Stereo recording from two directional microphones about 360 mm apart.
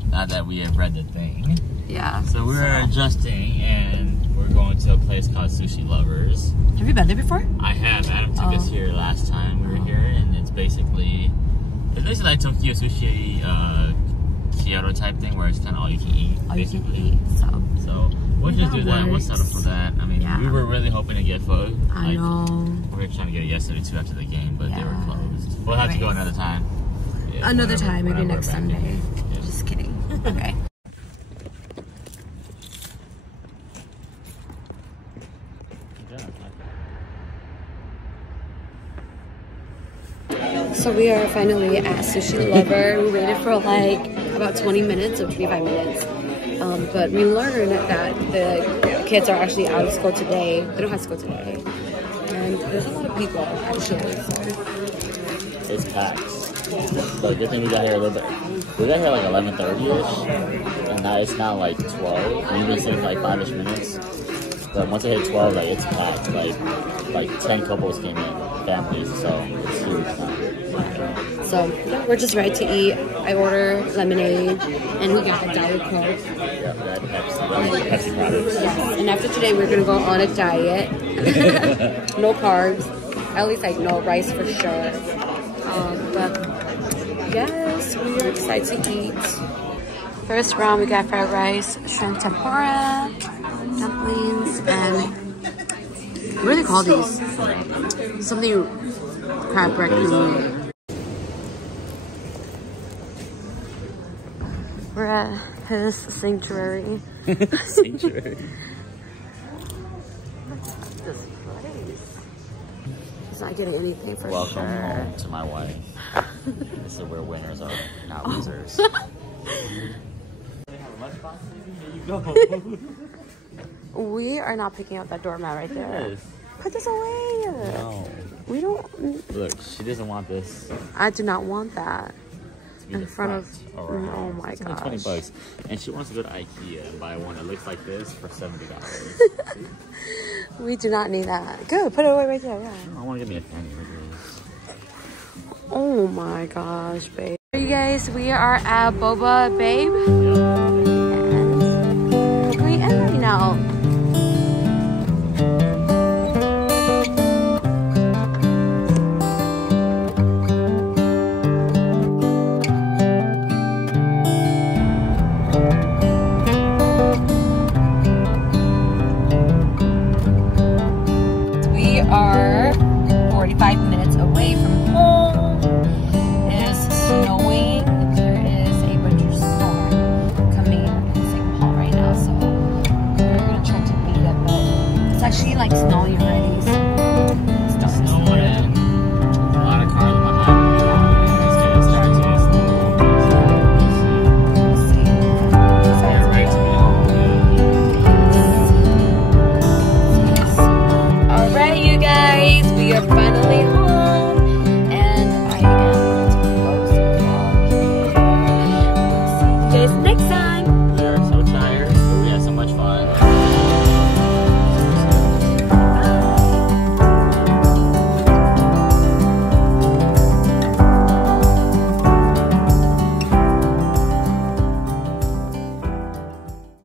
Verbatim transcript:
now that we have read the thing. Yeah. So we're so. adjusting, and we're going to a place called Sushi Lovers. Have you been there before? I have. Adam took oh. us here last time we were here, and it's basically it's basically like Tokyo Sushi uh, Kyoto type thing, where it's kind of all you can eat. All basically. you can eat. So. So we'll just do that. We'll settle for that. I mean, yeah. we were really hoping to get food. I like, know. We were trying to get it yesterday too after the game, but yeah. they were closed. We'll have right. to go another time. Yeah, another whatever, time, maybe next Sunday. Yeah. Just kidding. Okay. So we are finally at Sushi Lover. We waited for like about twenty minutes or twenty-five minutes. Um, but we learned that the kids are actually out of school today. They don't have school today. And there's a lot of people actually. So. It's packed. But good thing we got here a little bit. We got here like eleven thirty-ish. And now it's now like twelve. We've been sitting for like five-ish minutes. But once it hit twelve, like it's packed. Like like ten couples came in, families. So it's huge now. So yeah, we're just ready to eat. I order lemonade, and we got a Diet Coke. Yeah, we got Pepsi. Pepsi products. Yes. And after today, we're gonna go on a diet. No carbs, at least like no rice for sure. Um, but yes, we are excited to eat. First round, we got fried rice, shrimp tempura, dumplings, and what do they call these? Something crab raccoon. We're at his sanctuary. Sanctuary. This place. He's not getting anything for Welcome sure. Welcome home to my wife. This is where winners are, not oh. losers. They have a lunchbox. Here you go. We are not picking up that doormat right there. Yes. Put this away. No. We don't. Look, she doesn't want this. I do not want that. In front of, oh my god, twenty bucks, and she wants to go to IKEA and buy one that looks like this for seventy dollars. We do not need that. Good, put it away right there. Yeah. I want to get me a fanny for this. Oh my gosh, babe. You guys, we are at Boba Babe. Yep. And we end right now. Are forty-five minutes away from home. It is snowing. There is a winter storm coming in Saint Paul right now, so we're gonna try to beat it, but it's actually like snowing already. So it's starting to snow. A lot of cars behind me. It's starting to get snow. We'll see. Yeah, right. Alright, you guys, we are finally home, and I am going to close the vlog here. We'll see you guys next time. We are so tired, but we had so much fun.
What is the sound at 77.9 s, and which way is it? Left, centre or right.
Speech, right.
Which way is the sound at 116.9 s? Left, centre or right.
Centre.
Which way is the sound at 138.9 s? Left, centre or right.
Centre.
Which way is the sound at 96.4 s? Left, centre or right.
Centre.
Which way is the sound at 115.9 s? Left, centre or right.
Centre.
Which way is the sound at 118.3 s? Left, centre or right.
Centre.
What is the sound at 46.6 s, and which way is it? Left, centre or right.
Speech, centre.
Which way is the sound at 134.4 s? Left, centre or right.
Centre.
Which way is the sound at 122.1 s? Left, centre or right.
Centre.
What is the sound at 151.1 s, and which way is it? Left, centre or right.
Music, centre.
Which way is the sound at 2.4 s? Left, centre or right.
Centre.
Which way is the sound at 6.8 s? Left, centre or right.
Centre.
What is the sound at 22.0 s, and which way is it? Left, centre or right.
Speech, centre.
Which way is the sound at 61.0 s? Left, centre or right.
Centre.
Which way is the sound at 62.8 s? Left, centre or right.
Centre.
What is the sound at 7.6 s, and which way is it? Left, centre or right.
Speech, centre.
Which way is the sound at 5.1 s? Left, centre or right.
Centre.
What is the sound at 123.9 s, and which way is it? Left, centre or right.
A woman's voice, centre.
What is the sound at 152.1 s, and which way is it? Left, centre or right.
Music, centre.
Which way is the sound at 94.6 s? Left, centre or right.
Centre.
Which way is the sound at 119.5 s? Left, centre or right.
Centre.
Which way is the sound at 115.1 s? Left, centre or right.
Centre.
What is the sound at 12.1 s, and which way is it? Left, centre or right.
Speech, centre.